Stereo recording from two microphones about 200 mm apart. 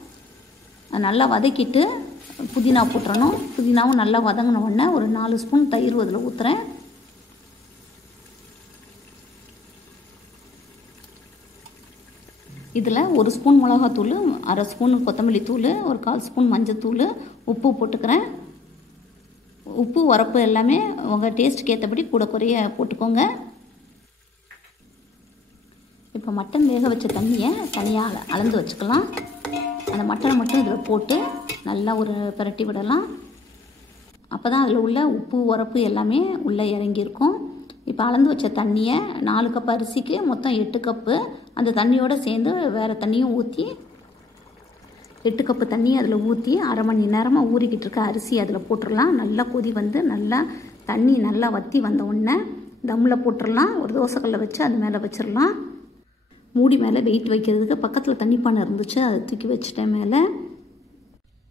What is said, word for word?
நல்லா வதக்கிட்டு புதினா போட்டுறணும். புதினாவும் நல்லா வதங்கின உடனே ஒரு நாலு ஸ்பூன் தயிர் அதில் ஊற்றுறேன். இதில் ஒரு ஸ்பூன் மிளகாத்தூள், அரை ஸ்பூன் கொத்தமல்லி தூள், ஒரு கால் ஸ்பூன் மஞ்சத்தூள், உப்பு போட்டுக்கிறேன். உப்பு உரப்பு எல்லாமே உங்கள் டேஸ்ட்டுக்கு ஏற்றபடி கூட குறைய போட்டுக்கோங்க. இப்போ மட்டன் வேக வச்ச தண்ணியை தனியாக அளந்து வச்சுக்கலாம். அந்த மட்டனை மட்டும் இதில் போட்டு நல்லா ஒரு பிரட்டி விடலாம். அப்போ தான் அதில் உள்ள உப்பு உரப்பு எல்லாமே உள்ளே இறங்கியிருக்கும். இப்போ அளந்து வச்ச தண்ணியை நாலு கப் அரிசிக்கு மொத்தம் எட்டு கப்பு அந்த தண்ணியோடு சேர்ந்து வேறு தண்ணியும் ஊற்றி எட்டு கப்பு தண்ணி அதில் ஊற்றி அரை மணி நேரமாக ஊறிக்கிட்டு இருக்க அரிசி அதில் போட்டுடலாம். நல்லா கொதி வந்து நல்லா தண்ணி நல்லா வற்றி வந்த உடனே தம்மில் போட்டுடலாம். ஒரு தோசைக்கல்லை வச்சு அது மேலே வச்சிடலாம். மூடி மேலே வெயிட் வைக்கிறதுக்கு பக்கத்தில் தண்ணி பானை இருந்துச்சு, அதை தூக்கி வச்சுட்டேன் மேலே.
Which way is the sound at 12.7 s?
40° left (ahead or behind).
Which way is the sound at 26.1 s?
25° left (ahead or behind).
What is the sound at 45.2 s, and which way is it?
A woman's voice, 20° left (ahead or behind).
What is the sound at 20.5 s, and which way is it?
A woman's voice, 35° left (ahead or behind).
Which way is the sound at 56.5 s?
30° left (ahead or behind).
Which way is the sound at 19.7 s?
30° left (ahead or behind).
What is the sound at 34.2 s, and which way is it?
A woman's voice, 25° left (ahead or behind).